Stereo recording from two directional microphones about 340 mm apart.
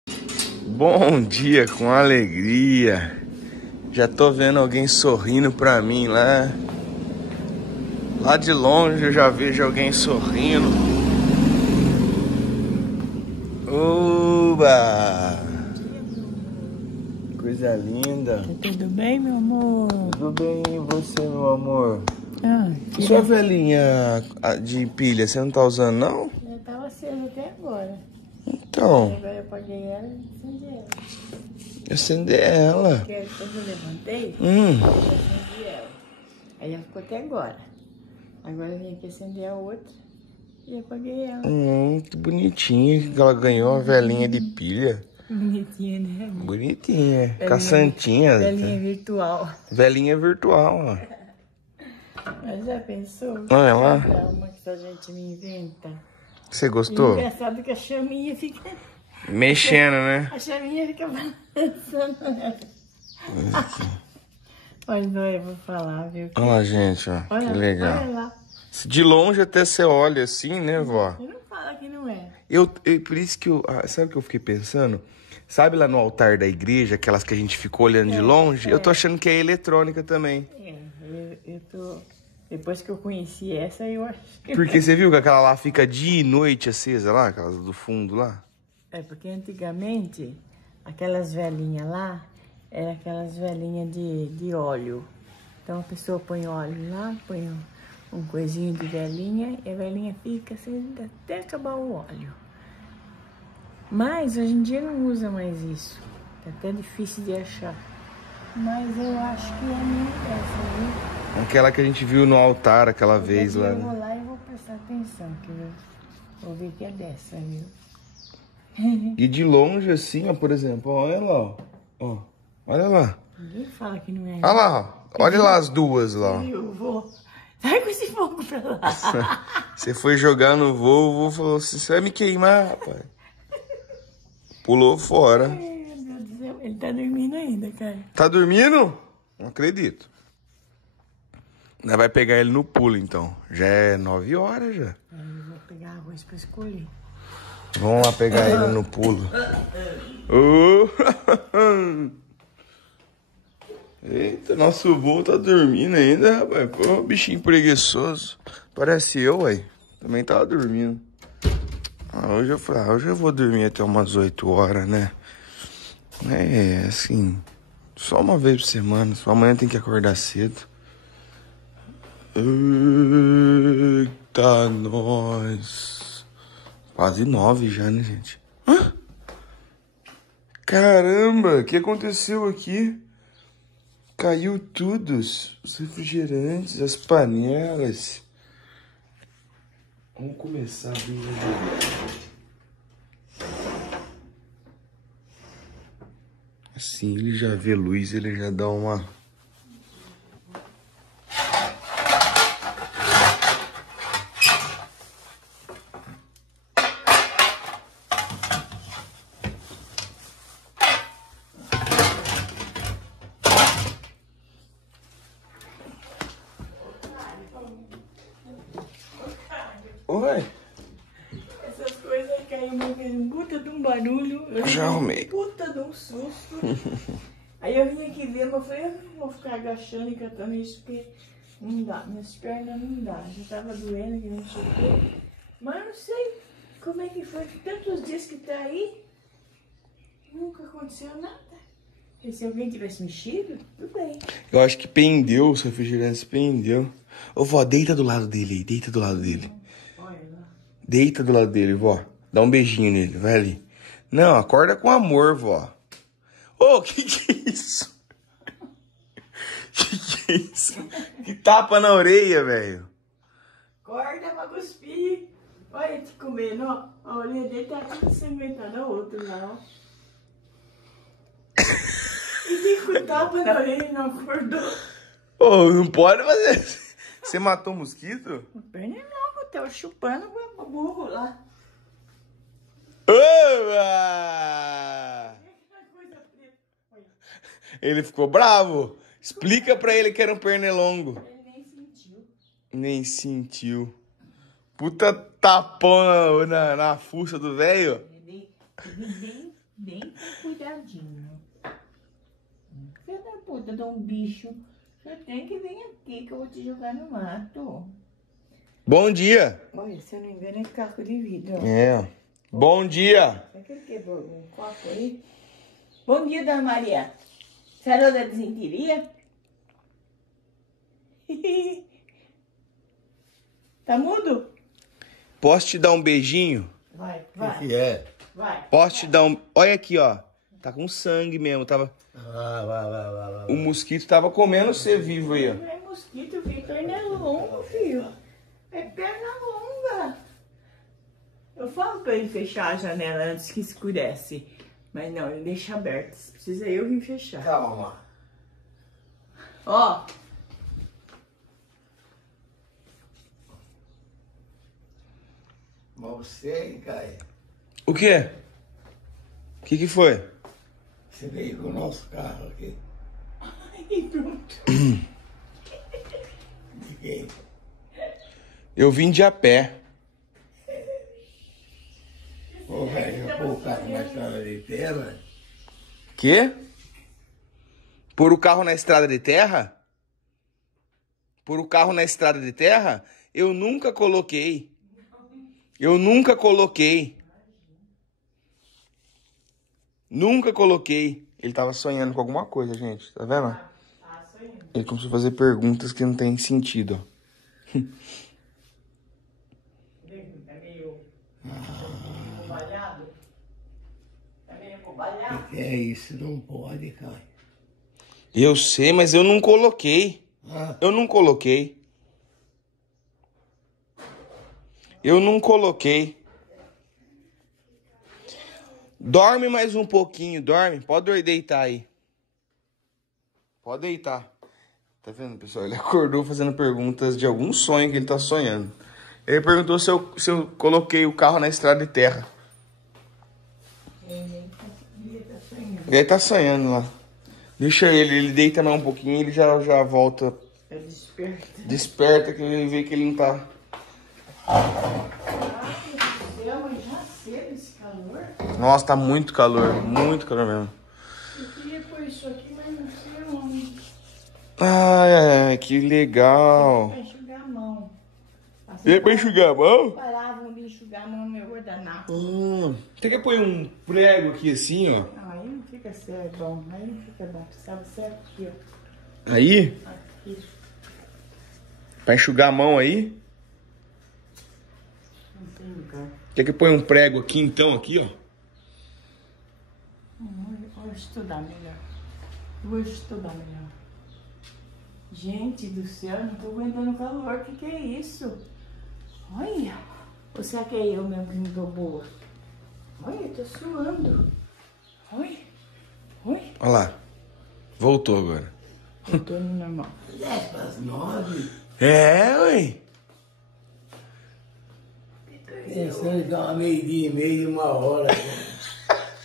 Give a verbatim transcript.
Bom dia com alegria. Já tô vendo alguém sorrindo pra mim lá. Lá de longe eu já vejo alguém sorrindo. Oba! Coisa linda. Tá tudo bem, meu amor? Tudo bem, e você, meu amor? Ah, e sua velhinha de pilha, você não tá usando, não? Já tava acesa até agora. Então. Agora eu apaguei ela e acendi ela. Acender ela? Porque quando eu levantei, hum. eu acendi ela. Aí ela ficou até agora. Agora eu vim aqui acender a outra e apaguei ela. Hum, que bonitinha que ela ganhou uma velhinha de pilha. Bonitinha, né? Bonitinha. Velhinha, caçantinha. Velhinha virtual. Velhinha virtual, ó. Mas já pensou? Olha lá. Uma que a gente me inventa. Você gostou? E engraçado que a chaminha fica... mexendo, né? A chaminha fica balançando. Mas não, eu vou falar, viu? Olha lá, gente, ó. Olha, que legal. Olha lá. De longe até você olha assim, né, vó? Você não fala que não é. Eu, eu, por isso que eu... Sabe o que eu fiquei pensando? Sabe lá no altar da igreja, aquelas que a gente ficou olhando é, de longe? É. Eu tô achando que é eletrônica também. É, eu, eu tô... Depois que eu conheci essa, eu acho que... Porque você viu que aquela lá fica dia e noite acesa lá? Aquelas do fundo lá? É, porque antigamente, aquelas velhinhas lá, eram aquelas velhinhas de, de óleo. Então a pessoa põe óleo lá, põe um, um coisinho de velhinha, e a velhinha fica assim até acabar o óleo. Mas hoje em dia não usa mais isso. É até difícil de achar. Mas eu acho que é a minha essa, viu? Aquela que a gente viu no altar aquela eu vez lá. Eu vou lá e vou prestar atenção, que eu vou ver que é dessa, viu? E de longe assim, ó, por exemplo, ó, olha lá, ó, ó, olha lá. Ninguém fala que não é. Olha lá, ó, olha lá as duas lá. Eu vou, sai com esse fogo pra lá. Você foi jogar no voo, o voo falou assim, você vai me queimar, rapaz. Pulou fora. Ai, meu Deus do céu, ele tá dormindo ainda, cara. Tá dormindo? Não acredito. Nós vai pegar ele no pulo, então. Já é nove horas, já. Eu vou pegar arroz pra escolher. Vamos lá pegar ele no pulo. Oh. Eita, nosso voo tá dormindo ainda, rapaz. Pô, bichinho preguiçoso. Parece eu, aí. Também tava dormindo. Ah, hoje eu falei, ah, hoje eu vou dormir até umas oito horas, né? É, assim, só uma vez por semana. Só amanhã tem que acordar cedo. Eita, nós. Quase nove já, né, gente? Hã? Caramba, o que aconteceu aqui? Caiu tudo. Os refrigerantes, as panelas. Vamos começar a abrir o assim, ele já vê luz, ele já dá uma... Oi? Essas coisas aí caíram uma vez, um puta de um barulho. Eu já arrumei. Puta de um susto. Aí eu vim aqui ver, mas eu falei, eu não vou ficar agachando e catando isso, porque não dá. Minhas pernas não dá. Já tava doendo, que não sei o quê. Mas eu não sei como é que foi. Tantos dias que tá aí, nunca aconteceu nada. E se alguém tivesse mexido, tudo bem. Eu acho que pendeu, o seu refrigerante pendeu. Ô vó, deita do lado dele aí, deita do lado dele. Deita do lado dele, vó. Dá um beijinho nele, vai ali. Não, acorda com amor, vó. Ô, oh, que que é isso? Que que é isso? Que tapa na orelha, velho. Acorda, pra cuspir. Olha ele te comendo, ó. A orelha dele tá tudo ensanguentada, o outro lá, ó. E tem com tapa na orelha e não acordou. Ô, não pode fazer. Você matou o mosquito? O pernilongo, eu tava chupando o burro lá. Oba! Ele ficou bravo. Explica pra ele que era um pernilongo. Ele nem sentiu. Nem sentiu. Puta tapão na, na fuça do velho. Ele, ele nem, nem com cuidadinho. Filha da puta de um bicho. Você tem que vir aqui que eu vou te jogar no mato. Bom dia. Olha, se eu não me engano é caco de vidro. Ó. É. Bom dia. Será que ele quebrou um copo aí? Bom dia, dona Maria. Sarou da desinteria? Tá mudo? Posso te dar um beijinho? Vai, vai. O que é? Vai. Posso vai. te dar um... Olha aqui, ó. Tá com sangue mesmo, tava... Vai, vai, vai, vai, vai. O mosquito tava comendo você vivo aí, ó. Não é mosquito, filho. Pernilongo, filho. É perna longa. Eu falo pra ele fechar a janela antes que escurece. Mas não, ele deixa aberto. Precisa eu vir fechar. Calma. Ó. Você, Caio. O quê? O que que foi? Você veio com o nosso carro aqui. Ai, pronto. De quem? Eu vim de a pé. Ô, velho, pôr o carro na estrada de terra? Quê? Pôr o carro na estrada de terra? Pôr o carro na estrada de terra? Eu nunca coloquei. Eu nunca coloquei. Nunca coloquei. Ele tava sonhando com alguma coisa, gente. Tá vendo? Tá sonhando. Ele começou a fazer perguntas que não tem sentido, ó. Tá meio... cobalhado? Tá meio cobalhado? É isso, não pode, cara. Eu sei, mas eu não coloquei. Ah. Eu não coloquei. Eu não coloquei. Dorme mais um pouquinho, dorme. Pode deitar aí. Pode deitar. Tá vendo, pessoal? Ele acordou fazendo perguntas de algum sonho que ele tá sonhando. Ele perguntou se eu, se eu coloquei o carro na estrada de terra. Ele tá sonhando. Ele tá sonhando lá. Deixa ele, ele deita mais um pouquinho e ele já, já volta. É desperta. Desperta que ele vê que ele não tá... Nossa, tá muito calor, muito calor mesmo. Eu queria pôr isso aqui, mas não sei onde. Ai, ai, que legal. Pra enxugar a mão. Assim, pra enxugar a mão? Paravam de enxugar a mão no meu guardanapo. Hum, você quer pôr um prego aqui assim, ó? Não, aí não fica certo, bom. Aí não fica bom. Precisava certo aqui, ó. Aí? Aqui. Pra enxugar a mão aí? Não tem lugar. Quer que põe um prego aqui então, aqui, ó? Vou estudar melhor. Vou estudar melhor. Gente do céu, não tô aguentando calor. O que que é isso? Olha. Ou será que é eu mesmo que não tô boa? Olha, eu tô suando. Oi. Oi. Olha lá. Voltou agora. Voltou no normal. dez para as nove. É, ui. Pensando que dá uma meio dia e meia, uma hora.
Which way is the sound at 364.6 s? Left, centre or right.
Left.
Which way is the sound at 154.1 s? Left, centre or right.
Left.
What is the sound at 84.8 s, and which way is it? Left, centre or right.
Speech, left.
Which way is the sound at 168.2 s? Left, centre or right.
Left.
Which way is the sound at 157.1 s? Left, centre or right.
Left.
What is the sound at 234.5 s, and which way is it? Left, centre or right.
Speech, centre.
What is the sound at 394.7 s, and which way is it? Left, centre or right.
Speech, centre.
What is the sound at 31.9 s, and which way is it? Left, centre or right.
Speech, left.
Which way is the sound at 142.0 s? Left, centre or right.
Left.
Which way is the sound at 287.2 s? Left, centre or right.
Centre.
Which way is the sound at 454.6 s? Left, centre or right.
Centre.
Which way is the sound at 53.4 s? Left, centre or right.
Left.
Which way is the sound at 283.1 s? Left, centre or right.
Centre.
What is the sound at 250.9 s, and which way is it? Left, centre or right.
Speech, left.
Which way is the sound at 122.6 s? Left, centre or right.
Left.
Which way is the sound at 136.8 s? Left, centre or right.
Centre.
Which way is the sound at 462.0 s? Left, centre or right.
Right.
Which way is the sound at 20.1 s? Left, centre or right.
Centre.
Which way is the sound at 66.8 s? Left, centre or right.
Centre.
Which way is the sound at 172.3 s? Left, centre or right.
Left.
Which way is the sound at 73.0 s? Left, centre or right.
Left.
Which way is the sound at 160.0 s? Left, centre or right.
Left.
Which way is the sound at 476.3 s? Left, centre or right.
Centre.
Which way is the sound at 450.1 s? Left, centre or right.
Centre.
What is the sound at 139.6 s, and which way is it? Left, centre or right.
Speech, left.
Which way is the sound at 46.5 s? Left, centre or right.
Left.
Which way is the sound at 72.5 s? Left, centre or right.
Left.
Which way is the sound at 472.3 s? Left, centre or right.
Centre.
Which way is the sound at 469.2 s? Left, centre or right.
Centre.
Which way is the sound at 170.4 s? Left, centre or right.
Left.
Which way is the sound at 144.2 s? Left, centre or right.
Left.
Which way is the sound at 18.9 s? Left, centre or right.
Left.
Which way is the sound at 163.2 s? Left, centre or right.
Left.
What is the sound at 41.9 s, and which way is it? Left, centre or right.
Speech, left.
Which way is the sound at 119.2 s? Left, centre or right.
Left.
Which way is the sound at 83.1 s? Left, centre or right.
Centre.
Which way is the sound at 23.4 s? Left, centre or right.
Left.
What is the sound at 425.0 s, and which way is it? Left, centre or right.
Speech, centre.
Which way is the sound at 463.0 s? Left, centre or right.
Centre.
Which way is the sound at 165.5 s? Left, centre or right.
Left.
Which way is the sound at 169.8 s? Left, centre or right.
Left.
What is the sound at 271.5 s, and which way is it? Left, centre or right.
Speech, centre.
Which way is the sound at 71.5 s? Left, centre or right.
Right.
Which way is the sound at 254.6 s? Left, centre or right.
Centre.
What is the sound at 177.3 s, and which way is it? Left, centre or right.
Speech, left.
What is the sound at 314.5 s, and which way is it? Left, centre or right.
Speech, left.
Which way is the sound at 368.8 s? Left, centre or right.
Left.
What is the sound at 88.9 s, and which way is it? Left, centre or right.
Speech, centre.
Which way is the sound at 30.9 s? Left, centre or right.
Left.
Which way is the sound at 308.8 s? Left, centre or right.
Left.